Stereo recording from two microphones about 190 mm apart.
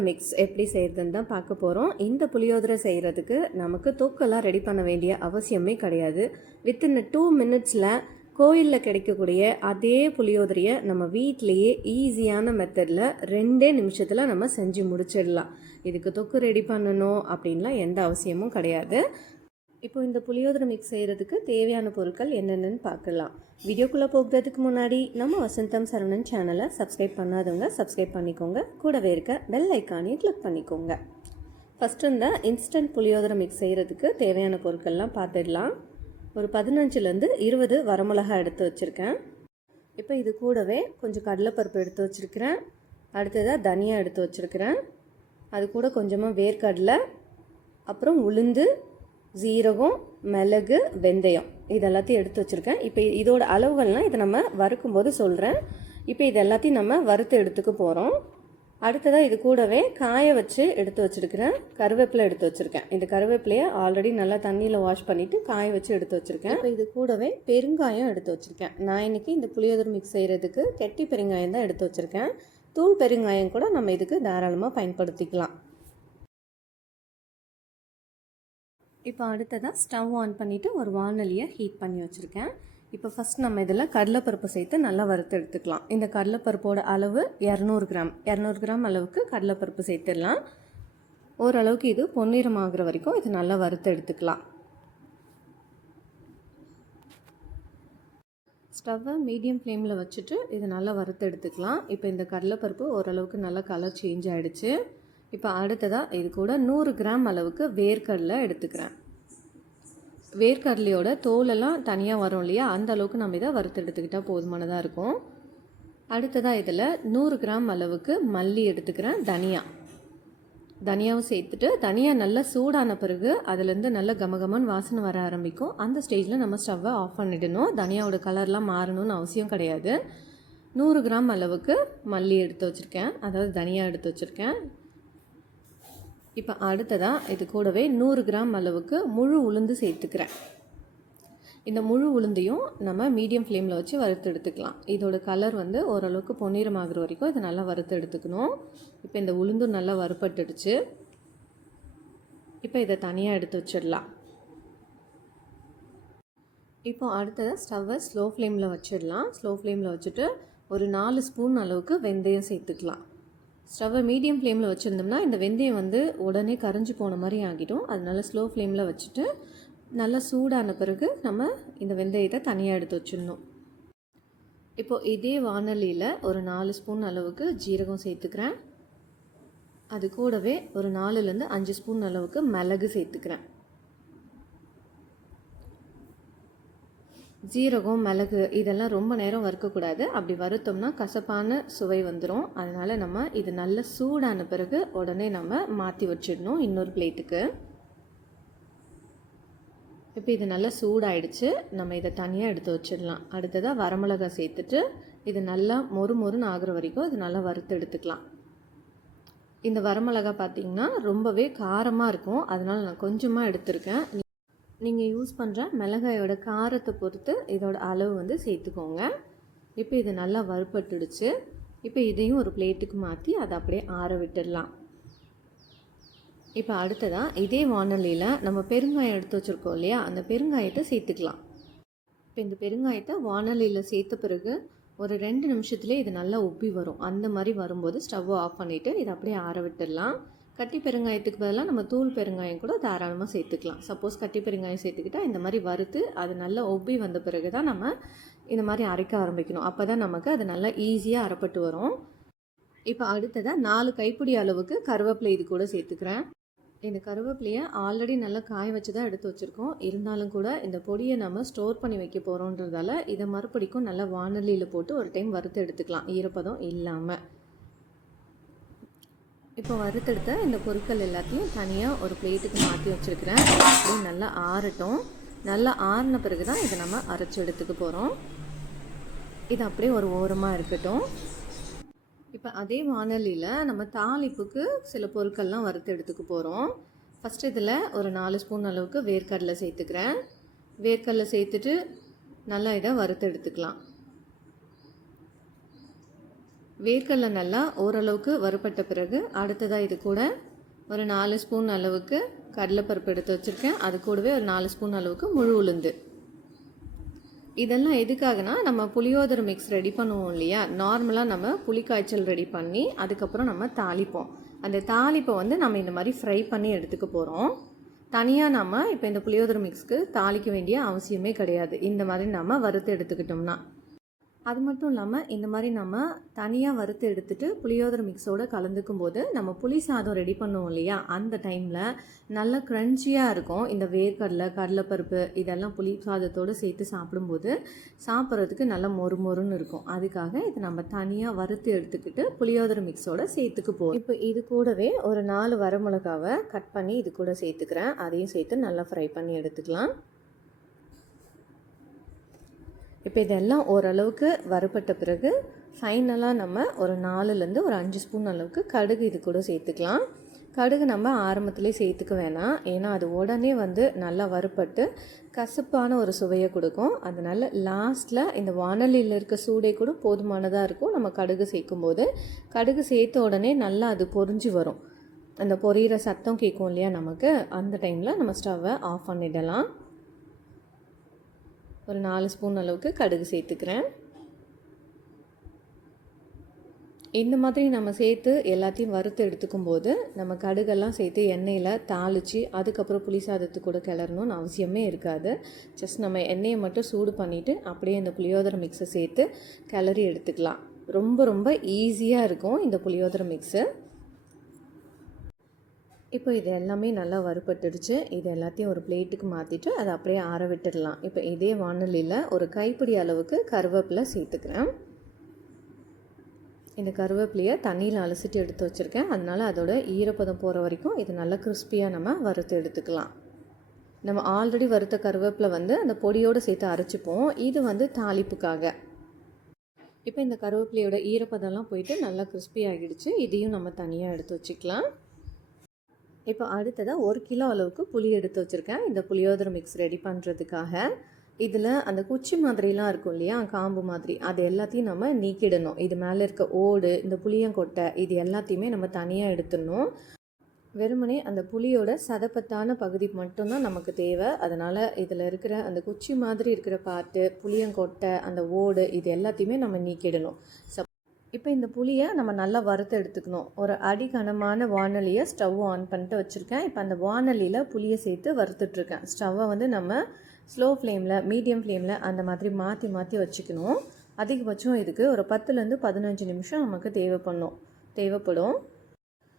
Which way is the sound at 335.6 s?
15° right (ahead or behind).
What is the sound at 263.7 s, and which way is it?
A woman's voice, 20° right (ahead or behind).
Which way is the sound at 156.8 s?
25° right (ahead or behind).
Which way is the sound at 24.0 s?
20° right (ahead or behind).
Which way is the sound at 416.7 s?
20° right (ahead or behind).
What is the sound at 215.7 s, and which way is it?
A woman's voice, 20° right (ahead or behind).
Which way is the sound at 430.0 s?
25° right (ahead or behind).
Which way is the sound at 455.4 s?
20° right (ahead or behind).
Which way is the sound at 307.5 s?
20° right (ahead or behind).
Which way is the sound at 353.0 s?
15° right (ahead or behind).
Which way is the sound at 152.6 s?
25° right (ahead or behind).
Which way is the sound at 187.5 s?
20° right (ahead or behind).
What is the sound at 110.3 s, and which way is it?
A woman's voice, 20° right (ahead or behind).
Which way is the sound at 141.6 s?
20° right (ahead or behind).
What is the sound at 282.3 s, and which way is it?
A woman's voice, 20° right (ahead or behind).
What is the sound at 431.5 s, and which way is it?
A woman's voice, 25° right (ahead or behind).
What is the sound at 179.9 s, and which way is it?
A woman's voice, 20° right (ahead or behind).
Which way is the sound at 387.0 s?
25° right (ahead or behind).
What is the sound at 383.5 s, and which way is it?
A woman's voice, 25° right (ahead or behind).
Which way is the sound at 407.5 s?
25° right (ahead or behind).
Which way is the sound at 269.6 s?
20° right (ahead or behind).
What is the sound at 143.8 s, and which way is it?
A woman's voice, 25° right (ahead or behind).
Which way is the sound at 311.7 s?
20° right (ahead or behind).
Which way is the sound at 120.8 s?
25° right (ahead or behind).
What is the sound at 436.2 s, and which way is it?
A woman's voice, 15° right (ahead or behind).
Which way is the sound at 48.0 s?
15° right (ahead or behind).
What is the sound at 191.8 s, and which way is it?
A woman's voice, 20° right (ahead or behind).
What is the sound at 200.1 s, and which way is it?
A woman's voice, 20° right (ahead or behind).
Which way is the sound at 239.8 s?
20° right (ahead or behind).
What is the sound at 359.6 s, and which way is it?
A woman's voice, 20° right (ahead or behind).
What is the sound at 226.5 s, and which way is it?
A woman's voice, 20° right (ahead or behind).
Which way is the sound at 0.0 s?
20° right (ahead or behind).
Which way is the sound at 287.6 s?
20° right (ahead or behind).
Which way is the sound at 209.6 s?
20° right (ahead or behind).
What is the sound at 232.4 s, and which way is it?
A woman's voice, 25° right (ahead or behind).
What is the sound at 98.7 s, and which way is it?
A woman's voice, 20° right (ahead or behind).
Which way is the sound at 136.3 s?
25° right (ahead or behind).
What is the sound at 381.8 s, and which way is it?
A woman's voice, 20° right (ahead or behind).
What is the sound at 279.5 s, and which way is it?
A woman's voice, 20° right (ahead or behind).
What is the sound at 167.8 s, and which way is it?
A woman's voice, 25° right (ahead or behind).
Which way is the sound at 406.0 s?
25° right (ahead or behind).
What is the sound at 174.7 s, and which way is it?
A woman's voice, 20° right (ahead or behind).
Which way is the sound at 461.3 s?
20° right (ahead or behind).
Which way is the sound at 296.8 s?
20° right (ahead or behind).